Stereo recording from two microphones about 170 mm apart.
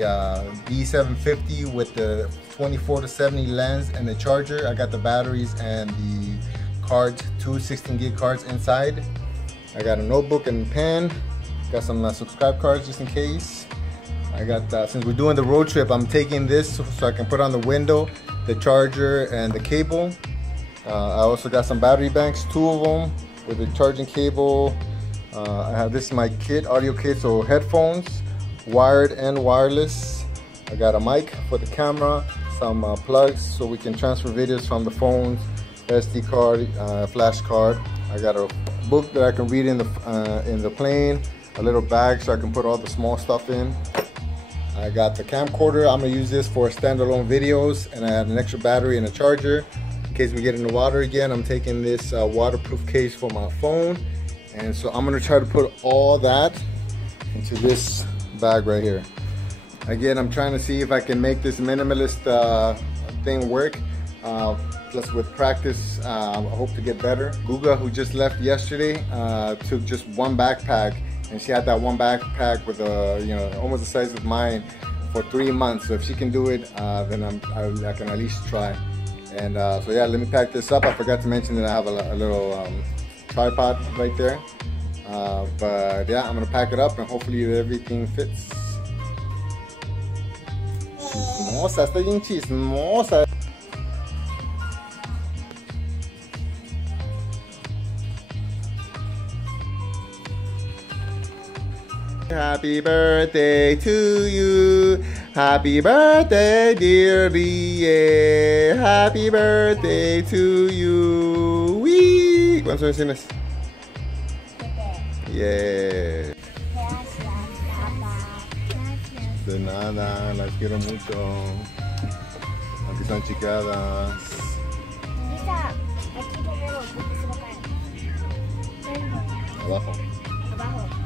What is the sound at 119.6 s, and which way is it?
Music, 45° left (ahead or behind).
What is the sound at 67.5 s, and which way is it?
Speech, 5° left (ahead or behind).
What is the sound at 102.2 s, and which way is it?
Music, centre (ahead or behind).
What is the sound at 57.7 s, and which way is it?
Speech, 50° left (ahead or behind).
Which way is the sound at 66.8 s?
15° left (ahead or behind).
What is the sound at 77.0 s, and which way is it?
Music, 20° left (ahead or behind).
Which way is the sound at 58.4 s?
Centre (ahead or behind).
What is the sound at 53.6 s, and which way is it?
Speech, 15° left (ahead or behind).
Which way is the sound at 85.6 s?
10° left (ahead or behind).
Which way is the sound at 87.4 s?
10° left (ahead or behind).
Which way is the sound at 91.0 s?
15° left (ahead or behind).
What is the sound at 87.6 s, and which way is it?
Music, centre (ahead or behind).